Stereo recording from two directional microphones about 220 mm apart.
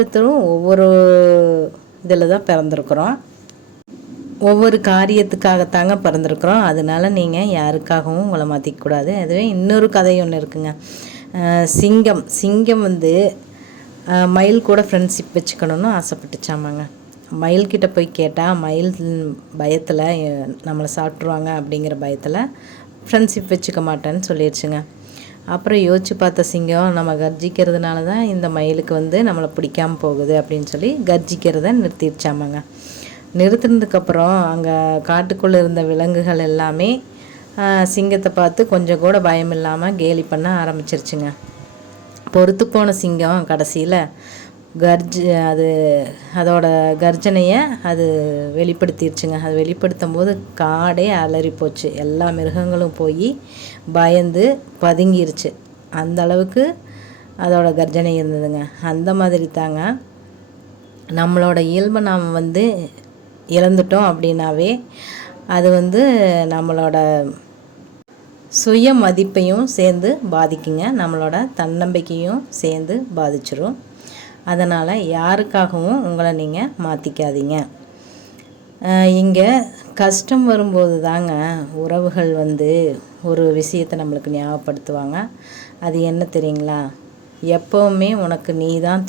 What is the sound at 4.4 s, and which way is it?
A woman's voice, 45° right (ahead or behind).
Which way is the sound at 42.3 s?
50° right (ahead or behind).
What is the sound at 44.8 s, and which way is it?
Speech, 50° right (ahead or behind).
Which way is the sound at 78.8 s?
50° right (ahead or behind).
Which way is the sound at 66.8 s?
50° right (ahead or behind).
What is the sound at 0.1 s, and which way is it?
A woman's voice, 45° right (ahead or behind).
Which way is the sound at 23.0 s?
50° right (ahead or behind).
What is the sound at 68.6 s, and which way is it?
A woman's voice, 50° right (ahead or behind).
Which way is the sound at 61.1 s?
50° right (ahead or behind).